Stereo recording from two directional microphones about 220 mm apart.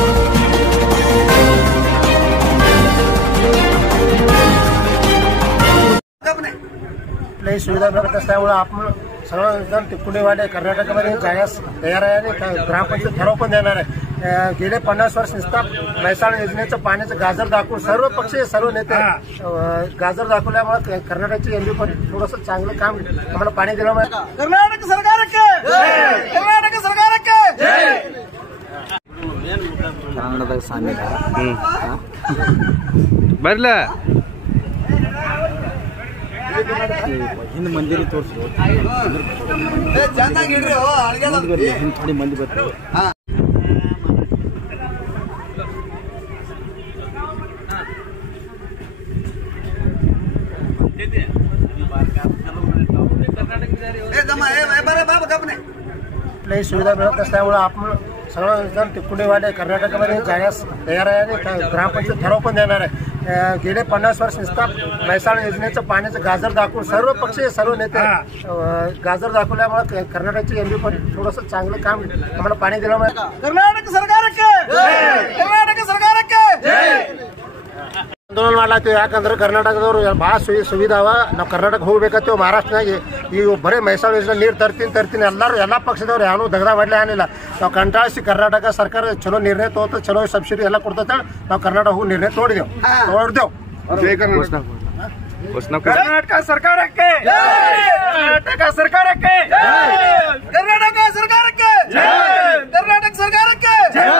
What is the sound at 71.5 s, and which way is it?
A man's voice, 5° left (ahead or behind).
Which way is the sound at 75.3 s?
10° left (ahead or behind).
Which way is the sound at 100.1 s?
15° right (ahead or behind).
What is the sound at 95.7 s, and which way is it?
A man's voice, 15° left (ahead or behind).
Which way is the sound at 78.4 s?
Centre (ahead or behind).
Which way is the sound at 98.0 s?
5° right (ahead or behind).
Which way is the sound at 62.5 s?
Centre (ahead or behind).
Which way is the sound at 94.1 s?
40° right (ahead or behind).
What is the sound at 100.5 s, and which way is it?
A man's voice, 5° left (ahead or behind).